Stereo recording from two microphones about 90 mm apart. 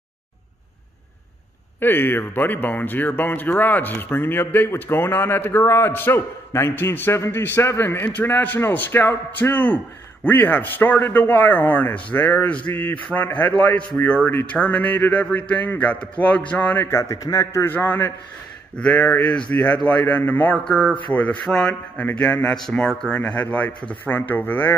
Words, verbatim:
Hey everybody, Bones here, Bones Garage, just bringing you an update what's going on at the garage. So, nineteen seventy-seven International Scout two. We have started the wire harness. There's the front headlights. We already terminated everything, got the plugs on it, got the connectors on it. There is the headlight and the marker for the front. And again, that's the marker and the headlight for the front over there.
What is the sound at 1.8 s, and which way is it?
Speech, 25° left (ahead or behind).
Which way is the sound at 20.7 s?
5° left (ahead or behind).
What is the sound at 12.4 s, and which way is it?
A man's voice, 20° left (ahead or behind).